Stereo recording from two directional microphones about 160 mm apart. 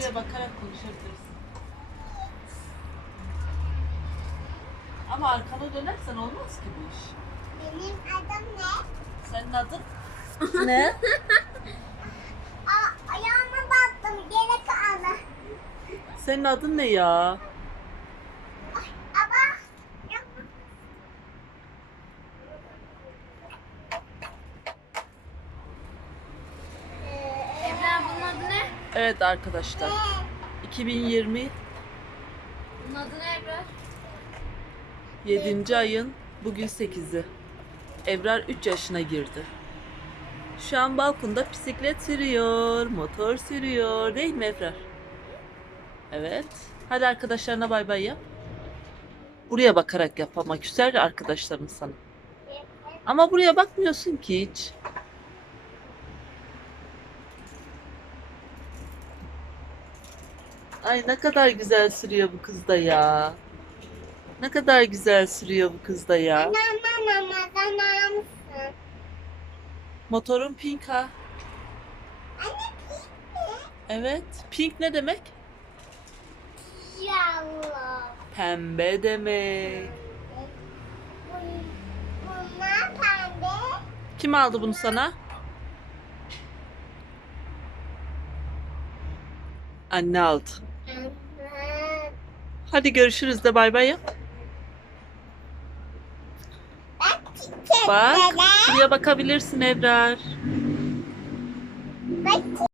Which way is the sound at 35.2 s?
5° right (ahead or behind).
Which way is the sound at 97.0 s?
25° left (ahead or behind).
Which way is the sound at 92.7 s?
Centre (ahead or behind).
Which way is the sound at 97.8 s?
5° right (ahead or behind).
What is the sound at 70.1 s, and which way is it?
Speech, centre (ahead or behind).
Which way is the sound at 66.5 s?
25° left (ahead or behind).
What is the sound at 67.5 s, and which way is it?
Child singing, 30° left (ahead or behind).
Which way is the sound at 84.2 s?
Centre (ahead or behind).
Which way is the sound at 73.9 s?
Centre (ahead or behind).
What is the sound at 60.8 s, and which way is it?
Speech, 20° right (ahead or behind).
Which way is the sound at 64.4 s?
5° right (ahead or behind).